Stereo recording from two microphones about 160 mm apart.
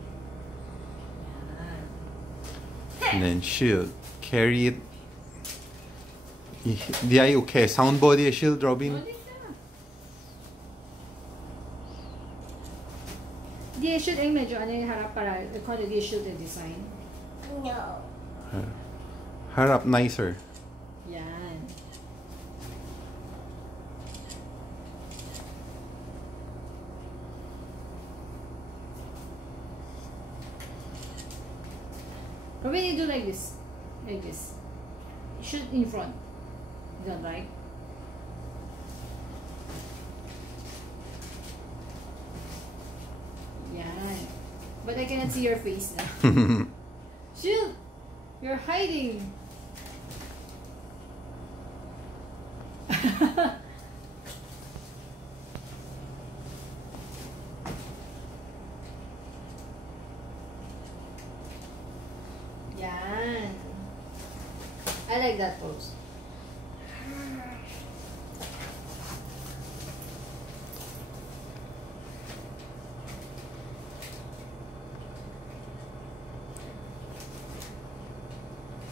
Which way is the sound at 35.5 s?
60° right (ahead or behind).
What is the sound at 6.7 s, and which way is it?
Speech, 5° right (ahead or behind).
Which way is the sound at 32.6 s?
50° right (ahead or behind).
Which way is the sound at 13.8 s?
50° right (ahead or behind).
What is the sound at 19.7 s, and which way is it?
Speech, 5° left (ahead or behind).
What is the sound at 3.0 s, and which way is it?
Speech, 5° right (ahead or behind).